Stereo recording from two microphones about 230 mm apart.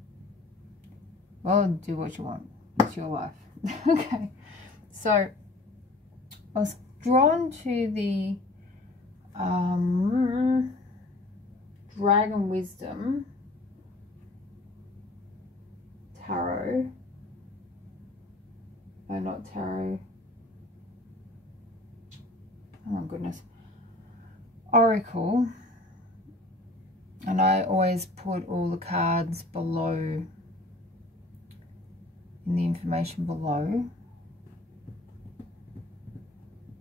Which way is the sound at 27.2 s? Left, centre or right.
Right.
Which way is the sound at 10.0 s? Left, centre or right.
Right.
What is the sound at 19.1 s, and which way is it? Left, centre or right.
A woman's voice, right.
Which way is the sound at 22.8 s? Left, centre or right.
Right.